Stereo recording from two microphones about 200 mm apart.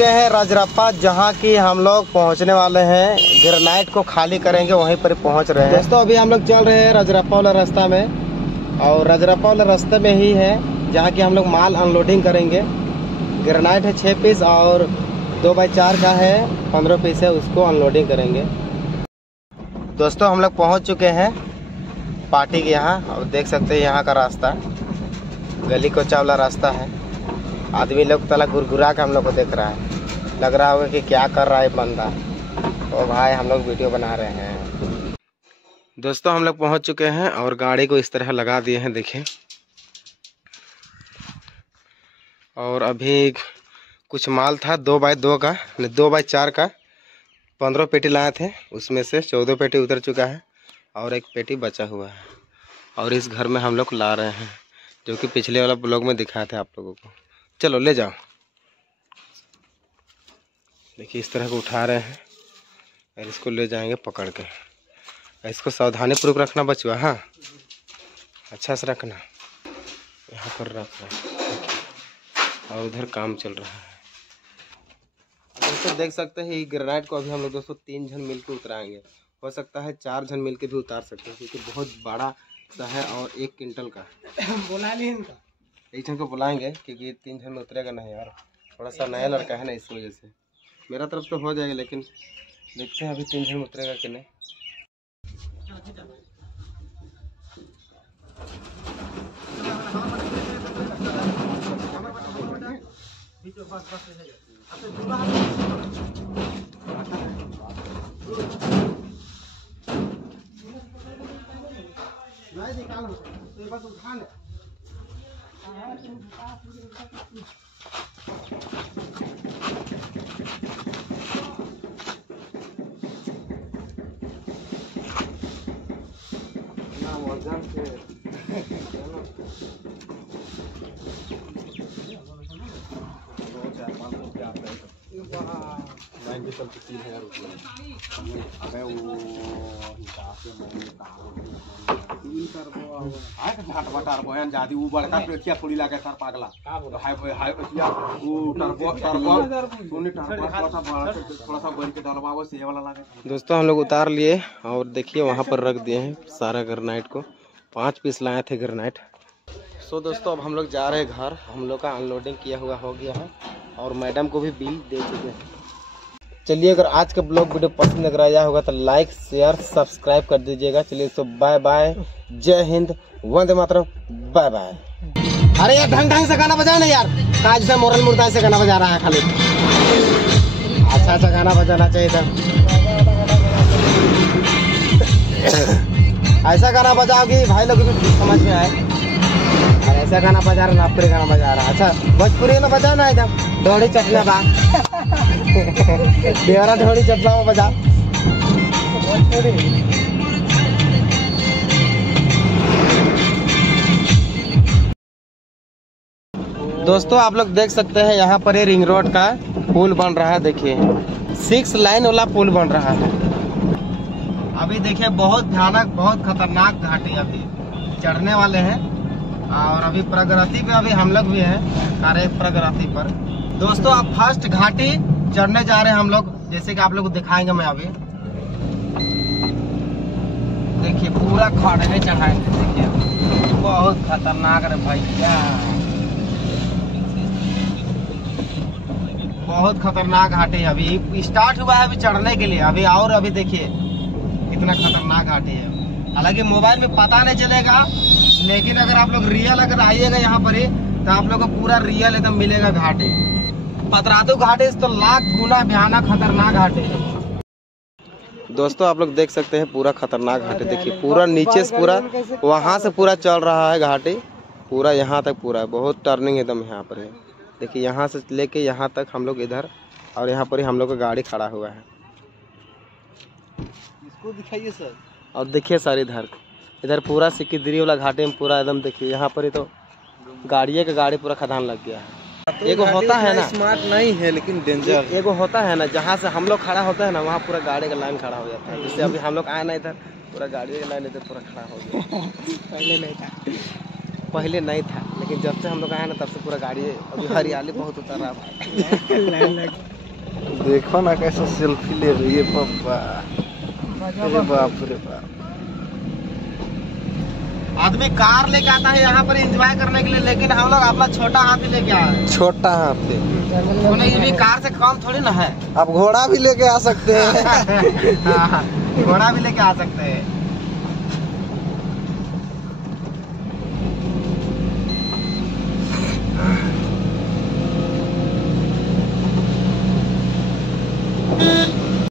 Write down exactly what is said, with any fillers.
है राजरप्पा, जहाँ की हम लोग पहुँचने वाले हैं। ग्रेनाइट को खाली करेंगे, वहीं पर पहुँच रहे हैं दोस्तों। अभी हम लोग चल रहे हैं राजरप्पा वाला रास्ता में, और राजरप्पा वाला रास्ते में ही है जहाँ की हम लोग माल अनलोडिंग करेंगे। ग्रेनाइट है छः पीस और दो बाई चार का है पंद्रह पीस है, उसको अनलोडिंग करेंगे। दोस्तों हम लोग पहुँच चुके हैं पार्टी के यहाँ, और देख सकते हैं यहाँ का रास्ता गली कोचा वाला रास्ता है। आदमी लोग तला गुरगुरा के हम लोग को देख रहा है, लग रहा होगा कि क्या कर रहा है बंदा। ओ भाई हम लोग वीडियो बना रहे हैं। दोस्तों हम लोग पहुंच चुके हैं और गाड़ी को इस तरह लगा दिए हैं, देखिए। और अभी कुछ माल था दो बाई दो का, दो बाई चार का पंद्रह पेटी लाए थे, उसमें से चौदह पेटी उतर चुका है और एक पेटी बचा हुआ है। और इस घर में हम लोग ला रहे हैं, जो कि पिछले वाला ब्लॉग में दिखाए थे आप लोगों को। चलो ले जाओ। देखिए इस तरह को उठा रहे हैं और इसको ले जाएंगे पकड़ के। इसको सावधानी पूर्वक रखना बचुआ, हाँ अच्छा से रखना। यहाँ पर रख रहे हैं और उधर काम चल रहा है। दोस्तों देख सकते हैं ग्रेनाइट को अभी हम लोग दोस्तों तीन जन मिल के उतराएंगे। हो सकता है चार जन मिल के भी उतार सकते हैं, क्योंकि बहुत बड़ा सा है और एक क्विंटल का। बोला नहीं इनका, एक जन को बुलाएंगे क्योंकि तीन जन में उतरेगा नहीं यार। थोड़ा सा नया लड़का है ना, इस वजह से। मेरा तरफ तो हो जाएगा, लेकिन देखते हैं अभी तीन जन में उतरेगा कि नहीं। जादी वो बड़का पेटिया थोड़ी लागे सर पागला हाई हाई पेटिया वो टर्बो टर्बो सोनी टर्बो थोड़ा सा बड़ा थोड़ा सा बन के डलवाओ से वाला लागे। दोस्तों हम लोग उतार लिए और देखिए वहाँ पर रख दिए हैं सारा ग्रेनाइट को। पाँच पीस लाए थे ग्रेनाइट। सो दोस्तों अब हम लोग जा रहे हैं घर। हम लोग का अनलोडिंग किया हुआ हो गया है और मैडम को भी बिल दे चुके हैं। चलिए अगर आज का ब्लॉग वीडियो पसंद लग रहा होगा तो लाइक शेयर सब्सक्राइब कर दीजिएगा। चलिए तो बाय बाय, जय हिंद, वंदे मातरम, बाय बाय। अरे यार ढंग ढंग से गाना बजा ना यार, कहा जैसे मोरल मुर्दा से गाना बजा रहा है खाली। अच्छा अच्छा गाना बजाना चाहिए था। ऐसा गाना बजाओगे भाई लोग कुछ समझ में आए। और ऐसा गाना बजा रहा नागपुरी गाना बजा रहा। अच्छा भोजपुरी में बजा ना एकदम ढोड़ी चटना बा देवरा ढोड़ी चटना में बजा। दोस्तों आप लोग देख सकते हैं यहाँ पर ये रिंग रोड का पुल बन रहा है। देखिए सिक्स लाइन वाला पुल बन रहा है। अभी देखिए बहुत भयानक बहुत खतरनाक घाटी अभी चढ़ने वाले हैं। और अभी प्रगति पे अभी हम लोग भी हैं, अरे प्रगति पर। दोस्तों अब फर्स्ट घाटी चढ़ने जा रहे हैं हम लोग, जैसे कि आप लोग को दिखाएंगे। मैं अभी देखिए पूरा खड़े चढ़ाएंगे। देखिए बहुत खतरनाक है भैया, बहुत खतरनाक घाटी है। अभी स्टार्ट हुआ है अभी चढ़ने के लिए अभी, और अभी देखिए कितना खतरनाक घाटी है। हालांकि मोबाइल में पता नहीं चलेगा, लेकिन अगर आप लोग रियल अगर आइएगा यहाँ पर ही तो आप लोग को पूरा रियल एकदम मिलेगा घाटी। पतरातू घाटी तो लाख गुना भयानक खतरनाक घाटी है। दोस्तों आप लोग देख सकते हैं पूरा खतरनाक घाटी। देखिए पूरा नीचे से पूरा वहाँ से पूरा चल रहा है घाटी, पूरा यहाँ तक पूरा बहुत टर्निंग एकदम यहाँ पर है। देखिए यहाँ से लेके यहाँ तक हम लोग इधर, और यहाँ पर ही हम लोग का गाड़ी खड़ा हुआ है। इसको दिखाइए सर। और देखिए सर इधर इधर पूरा सिक्किदरी वाला घाटी में पूरा एकदम देखिए यहाँ पर ही तो गाड़िए का गाड़ी पूरा खदान लग गया है। तो एगो होता है ना स्मार्ट नहीं है लेकिन डेंजर। एगो होता है ना जहाँ से हम लोग खड़ा होता है ना वहाँ पूरा गाड़ी का लाइन खड़ा हो जाता है। जैसे अभी हम लोग आए ना इधर पूरा गाड़ी का लाइन इधर पूरा खड़ा हो गया। पहले नहीं था पहले नहीं था लेकिन जब से हम लोग आए ना तब से पूरा गाड़ी अभी हरियाली बहुत उतर रहा है। देखो ना कैसा सेल्फी ले रही है पापा, बाप रे बाप। आदमी कार लेके आता है यहाँ पर एंजॉय करने के लिए, लेकिन हम लोग अपना छोटा हाथी लेके आए। छोटा हाथी ये भी कार से कम थोड़ी ना है। आप घोड़ा भी लेके आ सकते हैं। घोड़ा भी लेके आ सकते हैं।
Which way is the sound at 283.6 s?
55° right (ahead or behind).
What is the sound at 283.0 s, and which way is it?
Speech, 5° left (ahead or behind).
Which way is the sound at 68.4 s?
15° right (ahead or behind).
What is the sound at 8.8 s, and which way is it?
Speech, 10° left (ahead or behind).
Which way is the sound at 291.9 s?
25° right (ahead or behind).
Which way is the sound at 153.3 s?
5° left (ahead or behind).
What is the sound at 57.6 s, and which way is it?
Speech, 5° right (ahead or behind).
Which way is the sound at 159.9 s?
Centre (ahead or behind).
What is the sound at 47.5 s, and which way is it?
A man's voice, 15° right (ahead or behind).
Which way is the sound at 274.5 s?
35° left (ahead or behind).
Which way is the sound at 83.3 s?
Centre (ahead or behind).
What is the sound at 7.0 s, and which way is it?
Speech, 30° left (ahead or behind).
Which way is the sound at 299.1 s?
60° left (ahead or behind).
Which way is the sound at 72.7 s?
5° right (ahead or behind).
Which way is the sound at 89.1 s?
Centre (ahead or behind).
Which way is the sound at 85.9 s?
Centre (ahead or behind).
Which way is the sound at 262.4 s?
Centre (ahead or behind).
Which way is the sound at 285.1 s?
10° left (ahead or behind).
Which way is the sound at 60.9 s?
10° right (ahead or behind).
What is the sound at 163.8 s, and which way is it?
Speech, 5° right (ahead or behind).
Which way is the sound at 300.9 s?
5° left (ahead or behind).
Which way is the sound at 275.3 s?
15° left (ahead or behind).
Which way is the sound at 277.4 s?
5° left (ahead or behind).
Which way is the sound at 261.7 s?
30° left (ahead or behind).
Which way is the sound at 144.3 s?
25° left (ahead or behind).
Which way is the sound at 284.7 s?
40° right (ahead or behind).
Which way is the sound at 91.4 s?
5° right (ahead or behind).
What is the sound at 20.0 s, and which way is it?
Speech, 5° left (ahead or behind).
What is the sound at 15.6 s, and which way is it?
Speech, 10° left (ahead or behind).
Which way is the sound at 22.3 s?
5° left (ahead or behind).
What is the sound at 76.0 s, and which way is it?
Speech, centre (ahead or behind).